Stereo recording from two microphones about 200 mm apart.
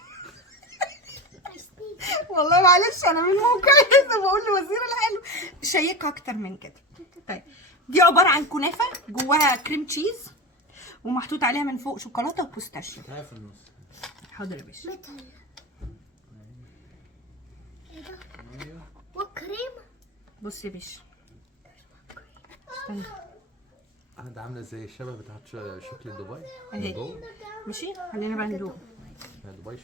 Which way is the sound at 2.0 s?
15° left (ahead or behind).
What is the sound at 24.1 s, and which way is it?
Speech, centre (ahead or behind).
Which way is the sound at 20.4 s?
15° left (ahead or behind).